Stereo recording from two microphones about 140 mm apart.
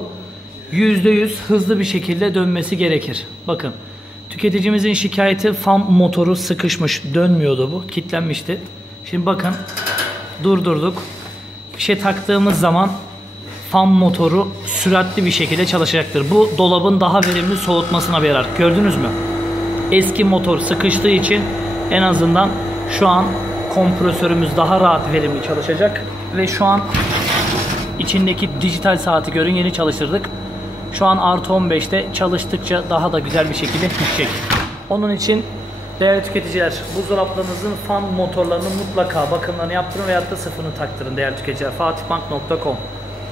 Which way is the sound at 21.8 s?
5° right (ahead or behind).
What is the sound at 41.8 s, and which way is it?
Speech, 10° right (ahead or behind).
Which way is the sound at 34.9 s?
15° right (ahead or behind).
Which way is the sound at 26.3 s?
20° right (ahead or behind).